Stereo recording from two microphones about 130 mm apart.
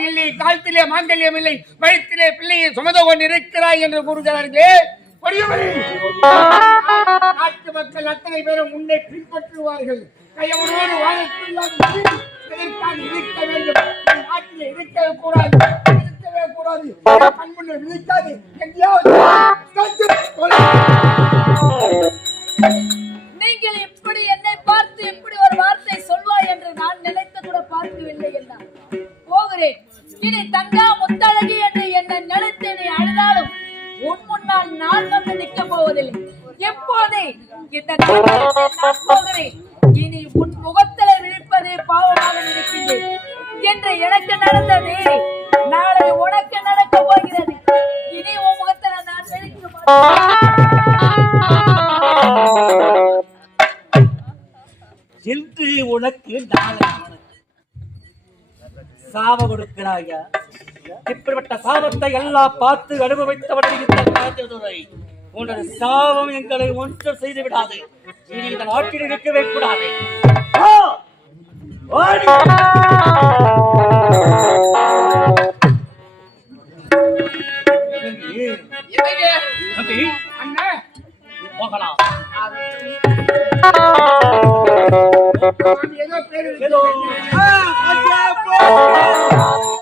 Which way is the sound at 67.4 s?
Centre (ahead or behind).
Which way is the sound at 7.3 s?
20° left (ahead or behind).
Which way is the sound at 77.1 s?
5° left (ahead or behind).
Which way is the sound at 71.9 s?
Centre (ahead or behind).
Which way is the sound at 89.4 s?
10° left (ahead or behind).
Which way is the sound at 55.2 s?
20° left (ahead or behind).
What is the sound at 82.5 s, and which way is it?
Tabla, 10° left (ahead or behind).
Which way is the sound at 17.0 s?
5° left (ahead or behind).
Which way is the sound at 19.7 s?
20° left (ahead or behind).